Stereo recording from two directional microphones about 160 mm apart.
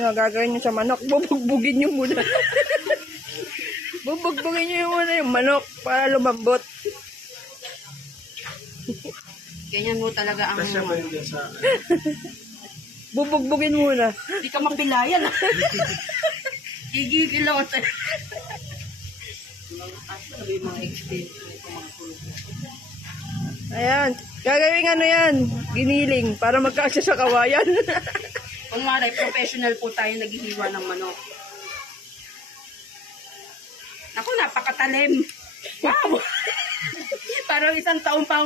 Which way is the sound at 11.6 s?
15° right (ahead or behind).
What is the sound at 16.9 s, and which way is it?
A man's voice, 30° right (ahead or behind).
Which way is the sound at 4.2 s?
10° right (ahead or behind).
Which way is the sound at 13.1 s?
15° right (ahead or behind).